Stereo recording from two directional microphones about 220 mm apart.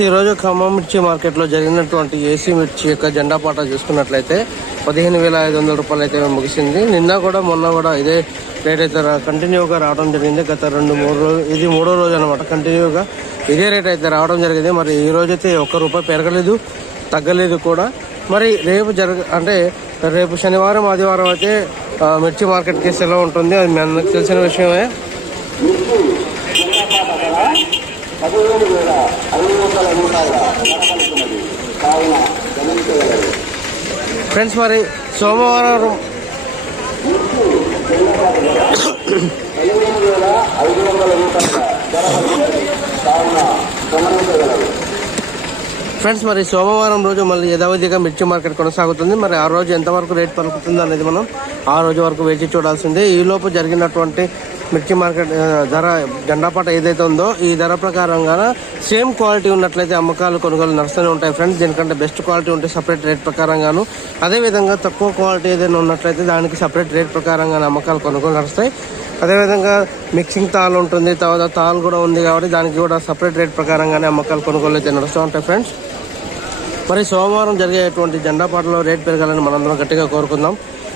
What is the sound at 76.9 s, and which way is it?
Speech, 25° right (ahead or behind).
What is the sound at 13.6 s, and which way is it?
Speech, 20° right (ahead or behind).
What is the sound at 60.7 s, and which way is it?
Speech, 25° right (ahead or behind).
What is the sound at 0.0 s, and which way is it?
Speech, 30° right (ahead or behind).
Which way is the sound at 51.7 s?
20° right (ahead or behind).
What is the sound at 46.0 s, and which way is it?
Speech, 20° right (ahead or behind).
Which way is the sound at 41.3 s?
Centre (ahead or behind).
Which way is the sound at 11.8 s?
25° right (ahead or behind).